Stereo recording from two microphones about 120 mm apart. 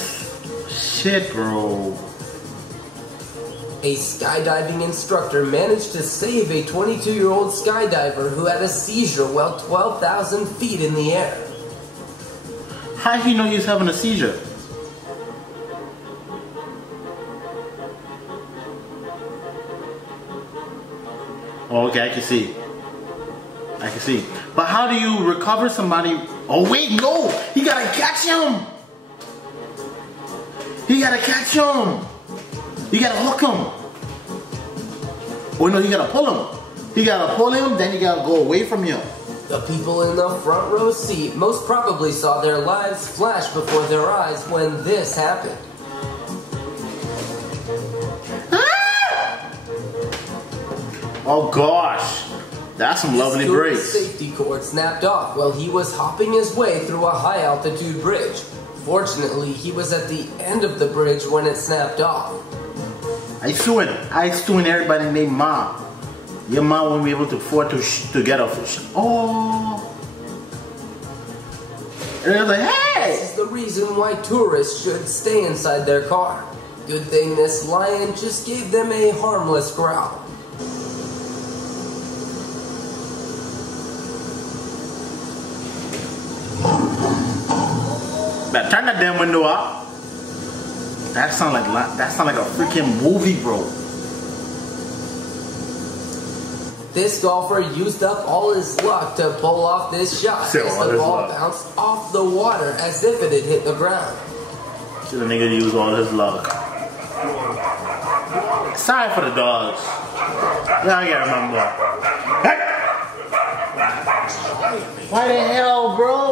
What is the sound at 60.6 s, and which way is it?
Speech, 50° left (ahead or behind).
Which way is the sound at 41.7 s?
50° left (ahead or behind).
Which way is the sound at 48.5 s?
15° left (ahead or behind).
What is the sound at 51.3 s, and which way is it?
Speech, 10° left (ahead or behind).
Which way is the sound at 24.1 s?
15° left (ahead or behind).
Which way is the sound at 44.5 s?
50° left (ahead or behind).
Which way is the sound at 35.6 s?
15° left (ahead or behind).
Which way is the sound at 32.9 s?
15° left (ahead or behind).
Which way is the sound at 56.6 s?
45° left (ahead or behind).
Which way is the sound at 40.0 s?
45° left (ahead or behind).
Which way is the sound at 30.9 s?
15° left (ahead or behind).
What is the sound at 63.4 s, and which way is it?
Speech, 10° left (ahead or behind).